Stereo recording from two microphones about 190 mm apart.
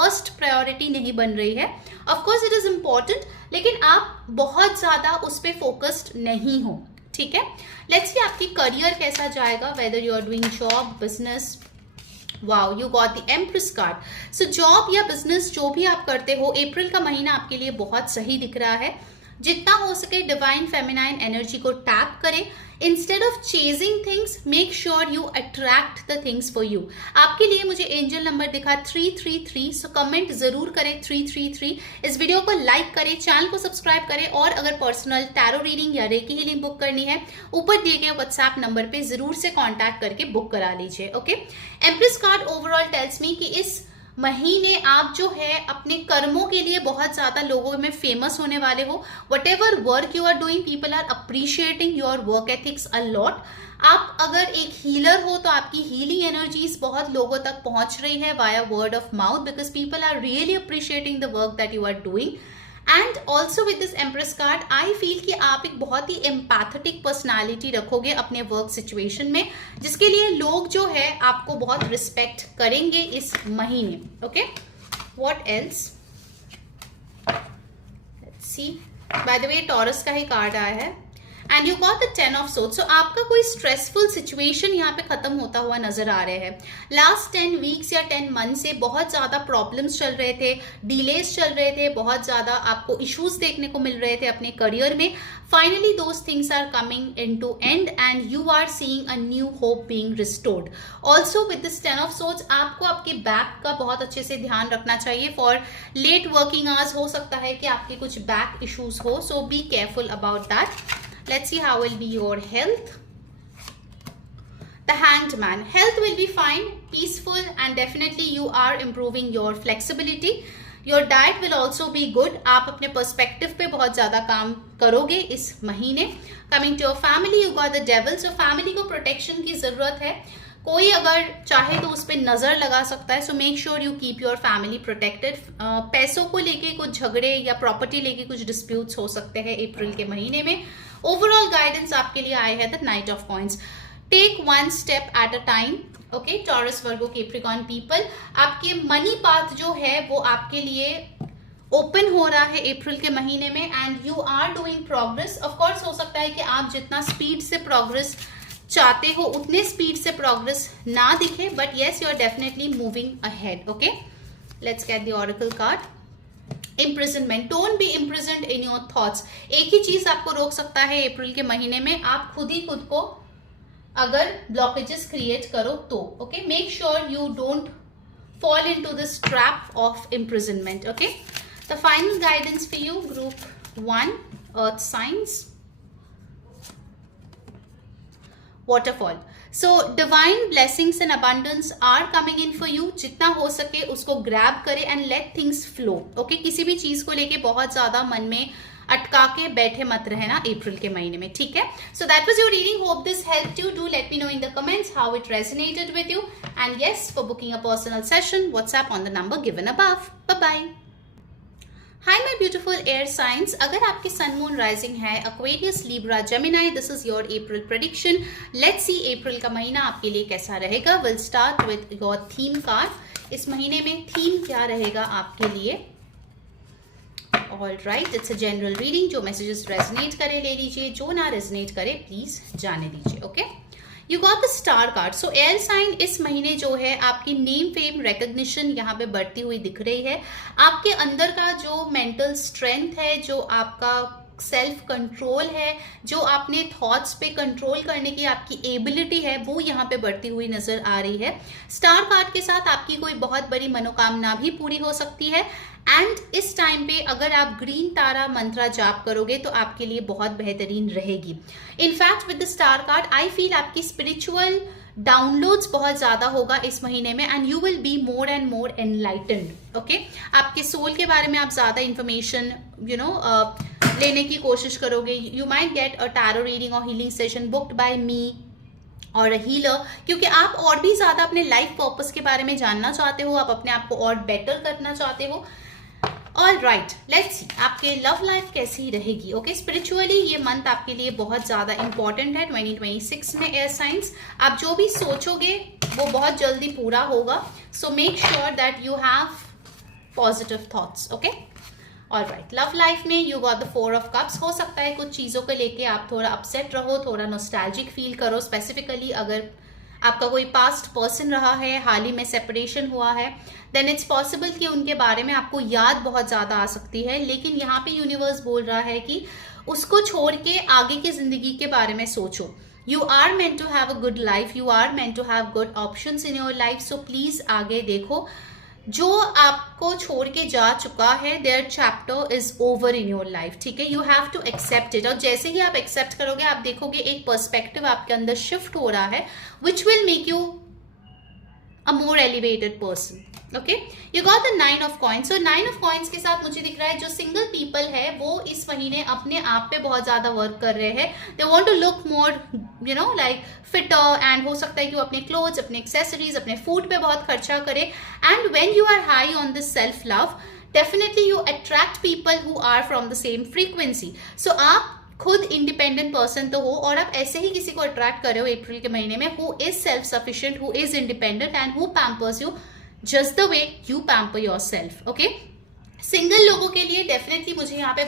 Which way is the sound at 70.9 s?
65° right (ahead or behind).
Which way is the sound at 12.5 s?
65° right (ahead or behind).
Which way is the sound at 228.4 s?
65° right (ahead or behind).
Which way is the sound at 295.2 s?
65° right (ahead or behind).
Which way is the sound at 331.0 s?
65° right (ahead or behind).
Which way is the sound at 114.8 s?
65° right (ahead or behind).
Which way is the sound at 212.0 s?
65° right (ahead or behind).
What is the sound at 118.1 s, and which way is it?
A woman's voice, 65° right (ahead or behind).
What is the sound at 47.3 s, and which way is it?
A woman's voice, 65° right (ahead or behind).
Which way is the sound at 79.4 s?
65° right (ahead or behind).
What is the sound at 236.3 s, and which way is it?
A woman's voice, 65° right (ahead or behind).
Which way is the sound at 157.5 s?
65° right (ahead or behind).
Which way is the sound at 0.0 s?
65° right (ahead or behind).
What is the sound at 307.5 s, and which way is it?
A woman's voice, 65° right (ahead or behind).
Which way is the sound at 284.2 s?
65° right (ahead or behind).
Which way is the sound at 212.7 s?
65° right (ahead or behind).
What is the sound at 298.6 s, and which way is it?
A woman's voice, 65° right (ahead or behind).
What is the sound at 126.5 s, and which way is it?
A woman's voice, 65° right (ahead or behind).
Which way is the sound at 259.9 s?
60° right (ahead or behind).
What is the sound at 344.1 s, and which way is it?
A woman's voice, 65° right (ahead or behind).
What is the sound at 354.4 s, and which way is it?
A woman's voice, 65° right (ahead or behind).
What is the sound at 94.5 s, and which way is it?
A woman's voice, 60° right (ahead or behind).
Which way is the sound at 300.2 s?
65° right (ahead or behind).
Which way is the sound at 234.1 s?
65° right (ahead or behind).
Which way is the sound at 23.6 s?
65° right (ahead or behind).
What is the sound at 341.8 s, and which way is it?
A woman's voice, 65° right (ahead or behind).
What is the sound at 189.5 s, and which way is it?
A woman's voice, 65° right (ahead or behind).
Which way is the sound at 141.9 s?
65° right (ahead or behind).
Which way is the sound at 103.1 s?
65° right (ahead or behind).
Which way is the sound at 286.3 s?
65° right (ahead or behind).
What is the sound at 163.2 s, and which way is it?
A woman's voice, 60° right (ahead or behind).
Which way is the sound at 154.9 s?
70° right (ahead or behind).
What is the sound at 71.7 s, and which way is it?
A woman's voice, 70° right (ahead or behind).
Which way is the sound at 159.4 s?
65° right (ahead or behind).